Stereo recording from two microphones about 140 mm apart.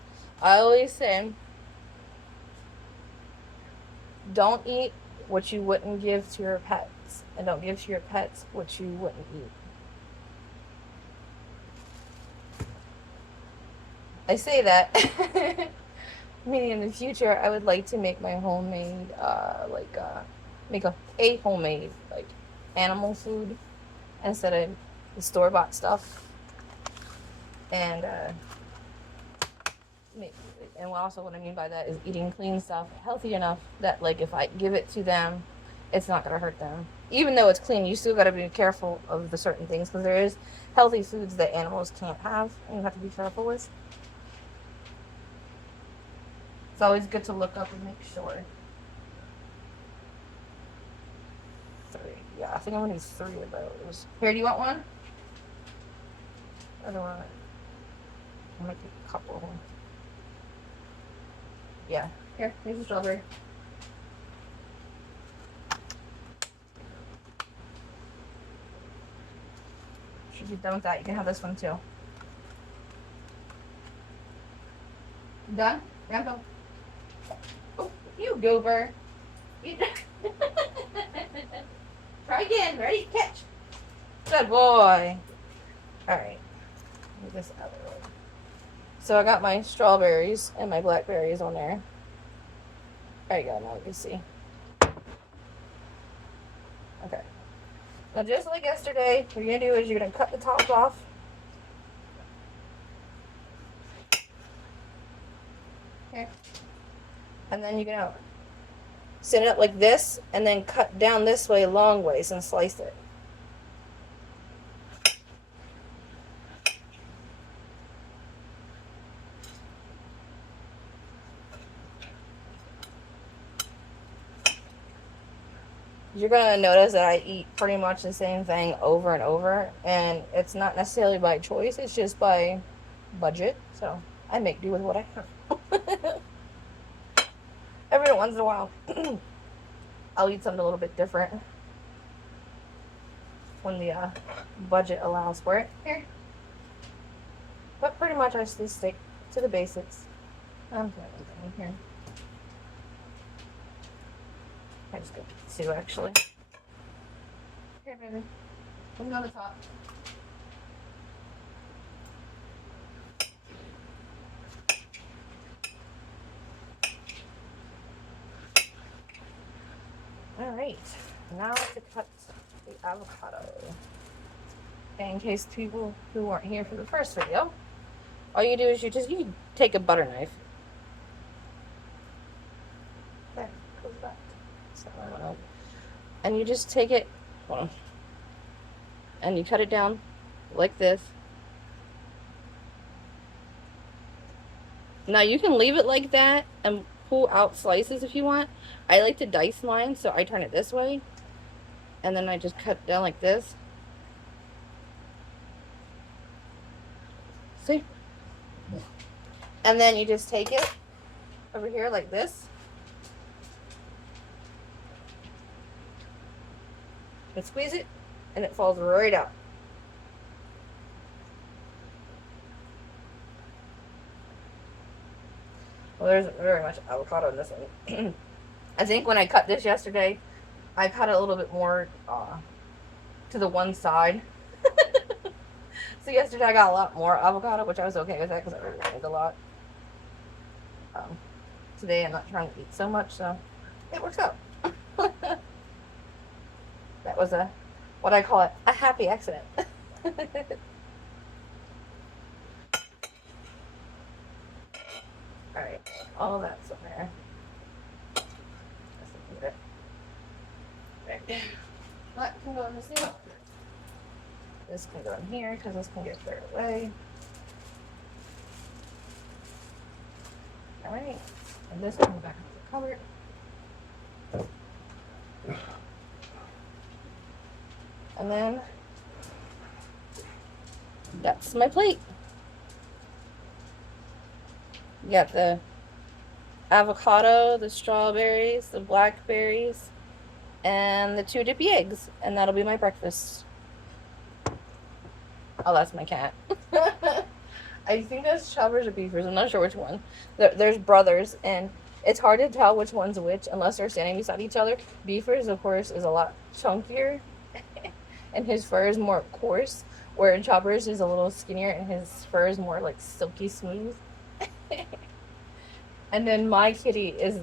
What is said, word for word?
I always say, don't eat what you wouldn't give to your pets, and don't give to your pets what you wouldn't eat. I say that, meaning in the future, I would like to make my homemade, uh, like, uh, make a, a homemade, like, animal food instead of the store-bought stuff. And, uh, and also what I mean by that is eating clean stuff, healthy enough that, like, if I give it to them, it's not going to hurt them. Even though it's clean, you still got to be careful of the certain things, because there is healthy foods that animals can't have, and you have to be careful with. It's always good to look up and make sure. Three. Yeah, I think I'm going to need three of those. Here, do you want one? I don't want it. I'm going to take a couple of them. Yeah. Here, here's a strawberry. Should be done with that. You can have this one too. Done? Grandpa? Oh, you goober. You Try again. Ready? Catch. Good boy. Alright. Move this out of the way. So I got my strawberries and my blackberries on there. There you go, now you can see. Okay. Now just like yesterday, what you're going to do is you're going to cut the tops off. Here. And then you're going to set it up like this and then cut down this way long ways and slice it. You're going to notice that I eat pretty much the same thing over and over, and it's not necessarily by choice, it's just by budget, so I make do with what I have. Every once in a while, I'll eat something a little bit different when the uh, budget allows for it. Here. But pretty much I just stick to the basics. I'm putting everything here. I just got two actually. Here, baby. Put it on the top. Alright. Now to cut the avocado. In case people who weren't here for the first video, all you do is you just you take a butter knife. There goes that. So I don't know. And you just take it, hold on, and you cut it down like this. Now you can leave it like that and pull out slices if you want. I like to dice mine, so I turn it this way, and then I just cut down like this. See? And then you just take it over here like this. And squeeze it, and it falls right out. Well, there's very much avocado in this one. I think when I cut this yesterday, I cut it a little bit more uh, to the one side. So yesterday I got a lot more avocado, which I was okay with that because I really wanted a lot. Um, today I'm not trying to eat so much, so it works out. That was a, what I call it, a happy accident. Alright, all that's in there. Let's right there. That can go in the sink. This can go in here because this can get cleared away. Alright, and this can go back into the cupboard. And then that's my plate. You got the avocado, the strawberries, the blackberries, and the two dippy eggs. And that'll be my breakfast. Oh, that's my cat. I think that's choppers or beefers. I'm not sure which one. There's brothers, and it's hard to tell which one's which unless they're standing beside each other. Beefers, of course, is a lot chunkier, and his fur is more coarse, where Choppers is a little skinnier, and his fur is more like silky smooth. And then my kitty is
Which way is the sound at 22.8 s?
30° right (ahead or behind).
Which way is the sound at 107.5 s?
15° right (ahead or behind).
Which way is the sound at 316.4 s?
25° right (ahead or behind).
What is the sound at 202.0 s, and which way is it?
A woman's voice, 35° right (ahead or behind).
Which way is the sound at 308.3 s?
30° right (ahead or behind).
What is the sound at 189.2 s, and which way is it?
A woman's voice, 40° right (ahead or behind).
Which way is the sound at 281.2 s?
35° right (ahead or behind).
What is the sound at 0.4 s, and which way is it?
A woman's voice, 30° right (ahead or behind).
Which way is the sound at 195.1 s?
40° right (ahead or behind).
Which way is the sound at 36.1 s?
40° right (ahead or behind).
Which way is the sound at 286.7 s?
40° right (ahead or behind).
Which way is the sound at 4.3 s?
25° right (ahead or behind).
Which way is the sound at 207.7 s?
35° right (ahead or behind).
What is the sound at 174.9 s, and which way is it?
A woman's voice, 10° right (ahead or behind).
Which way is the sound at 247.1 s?
20° right (ahead or behind).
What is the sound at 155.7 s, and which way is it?
A woman's voice, 25° right (ahead or behind).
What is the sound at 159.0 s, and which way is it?
A woman's voice, 35° right (ahead or behind).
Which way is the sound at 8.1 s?
25° right (ahead or behind).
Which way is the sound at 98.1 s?
20° right (ahead or behind).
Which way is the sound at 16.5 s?
25° right (ahead or behind).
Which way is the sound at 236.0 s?
20° right (ahead or behind).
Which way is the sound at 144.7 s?
20° right (ahead or behind).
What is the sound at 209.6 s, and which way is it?
Cutlery, 40° right (ahead or behind).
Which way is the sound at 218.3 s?
15° right (ahead or behind).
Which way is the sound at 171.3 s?
25° right (ahead or behind).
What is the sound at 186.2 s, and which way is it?
A woman's voice, 35° right (ahead or behind).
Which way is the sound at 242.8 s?
25° right (ahead or behind).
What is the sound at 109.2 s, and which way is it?
A woman's voice, 25° right (ahead or behind).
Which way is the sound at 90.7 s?
25° right (ahead or behind).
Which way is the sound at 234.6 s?
20° right (ahead or behind).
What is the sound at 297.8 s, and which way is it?
A woman's voice, 25° right (ahead or behind).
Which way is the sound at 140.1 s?
20° right (ahead or behind).